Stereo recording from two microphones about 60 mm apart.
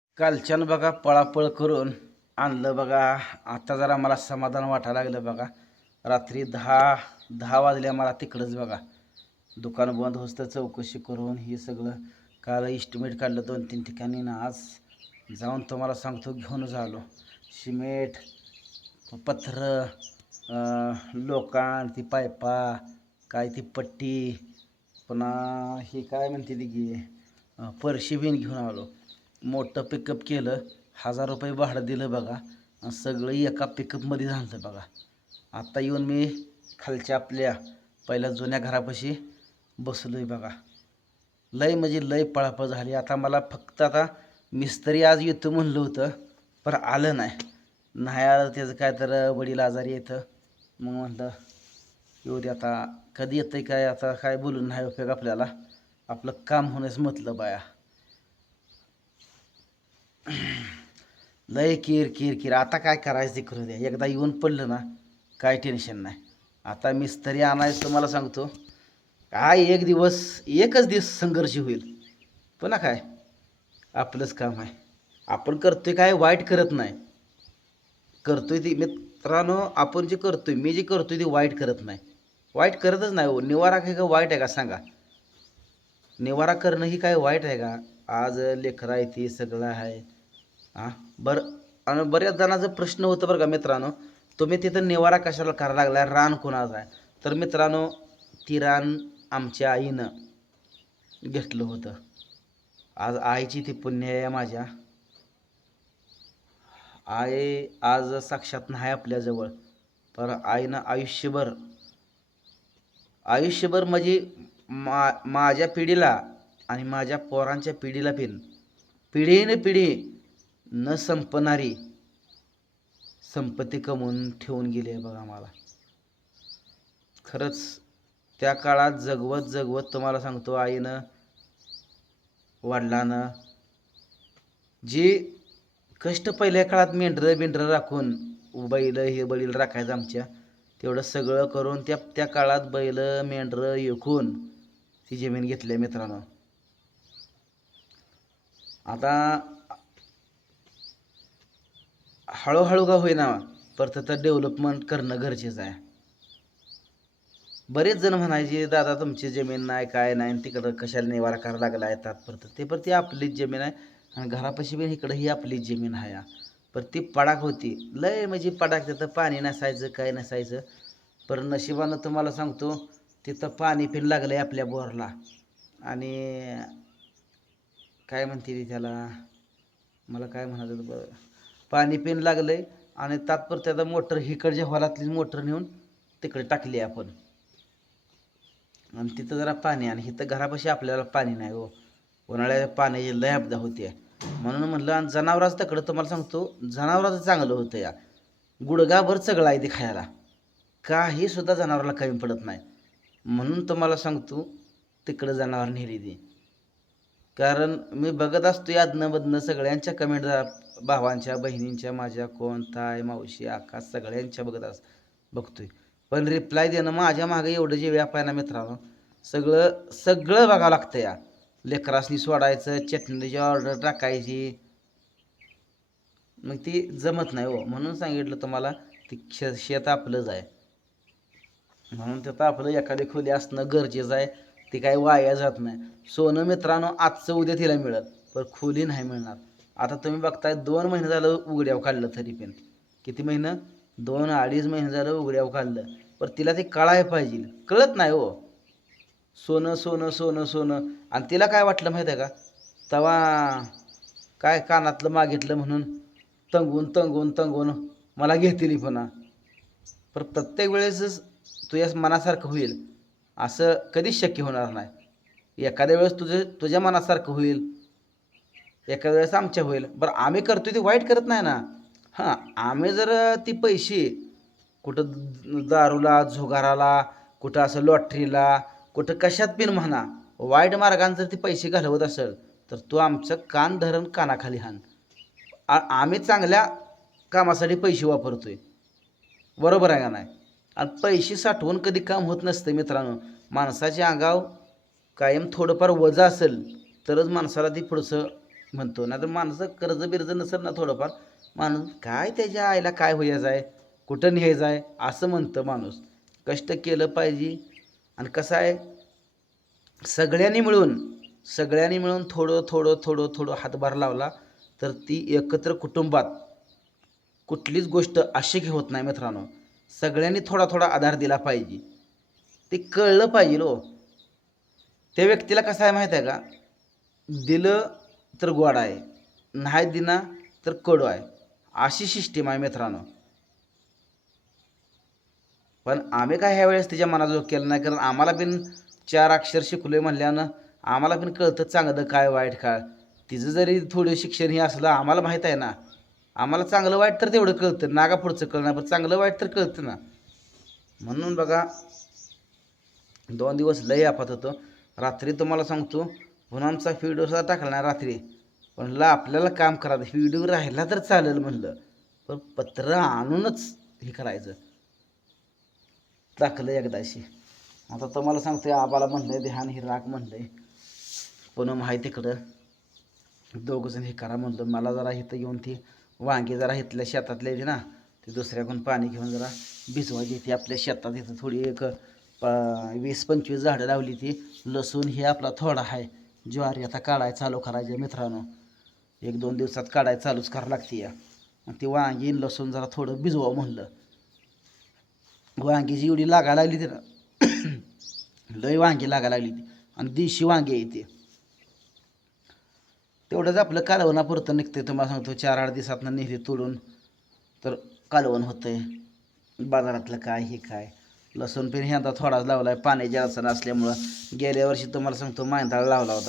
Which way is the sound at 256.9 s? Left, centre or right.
Centre.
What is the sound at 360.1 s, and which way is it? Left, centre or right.
A man's voice, left.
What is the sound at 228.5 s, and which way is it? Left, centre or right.
Speech, centre.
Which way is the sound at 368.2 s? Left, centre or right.
Right.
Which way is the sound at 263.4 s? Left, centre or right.
Centre.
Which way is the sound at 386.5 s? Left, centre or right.
Left.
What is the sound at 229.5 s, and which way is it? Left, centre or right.
Speech, centre.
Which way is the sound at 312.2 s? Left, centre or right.
Centre.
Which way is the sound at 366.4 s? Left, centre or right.
Centre.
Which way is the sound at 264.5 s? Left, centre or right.
Centre.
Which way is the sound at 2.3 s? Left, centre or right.
Centre.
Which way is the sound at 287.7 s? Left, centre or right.
Centre.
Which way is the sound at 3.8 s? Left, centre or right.
Centre.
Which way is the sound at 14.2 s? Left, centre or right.
Centre.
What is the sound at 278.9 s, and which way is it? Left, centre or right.
Speech, left.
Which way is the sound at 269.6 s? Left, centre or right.
Centre.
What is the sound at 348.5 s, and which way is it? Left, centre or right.
Speech, centre.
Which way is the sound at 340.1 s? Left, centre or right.
Centre.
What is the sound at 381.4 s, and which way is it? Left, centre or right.
Speech, left.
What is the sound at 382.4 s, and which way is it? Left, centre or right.
Speech, left.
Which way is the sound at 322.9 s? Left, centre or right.
Centre.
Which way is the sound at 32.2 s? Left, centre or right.
Left.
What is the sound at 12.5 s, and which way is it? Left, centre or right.
A man's voice, centre.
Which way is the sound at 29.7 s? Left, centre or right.
Centre.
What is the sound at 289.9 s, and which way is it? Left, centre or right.
Speech, centre.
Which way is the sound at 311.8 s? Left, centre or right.
Centre.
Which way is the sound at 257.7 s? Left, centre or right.
Centre.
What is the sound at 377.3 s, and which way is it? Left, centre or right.
Speech, left.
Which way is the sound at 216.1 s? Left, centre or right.
Centre.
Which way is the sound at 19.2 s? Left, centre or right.
Centre.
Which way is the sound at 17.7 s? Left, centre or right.
Centre.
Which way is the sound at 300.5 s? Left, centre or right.
Centre.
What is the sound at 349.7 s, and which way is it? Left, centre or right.
A man's voice, centre.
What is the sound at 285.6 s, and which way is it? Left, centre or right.
Speech, centre.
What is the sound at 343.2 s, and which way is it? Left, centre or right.
Speech, centre.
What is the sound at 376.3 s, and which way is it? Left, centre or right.
Speech, centre.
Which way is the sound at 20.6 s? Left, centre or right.
Left.